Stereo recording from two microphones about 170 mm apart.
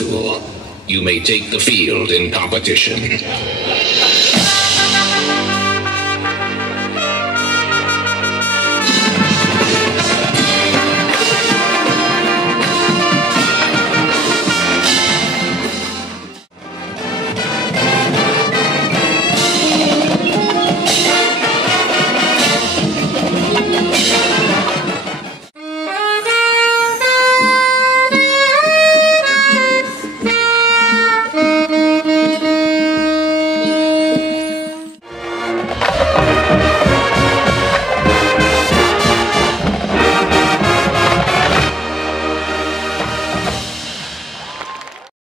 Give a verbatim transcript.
You may take the field in competition.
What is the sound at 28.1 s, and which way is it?
Music, centre (ahead or behind).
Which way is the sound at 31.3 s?
Centre (ahead or behind).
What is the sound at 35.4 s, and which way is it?
Music, centre (ahead or behind).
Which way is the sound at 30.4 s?
20° right (ahead or behind).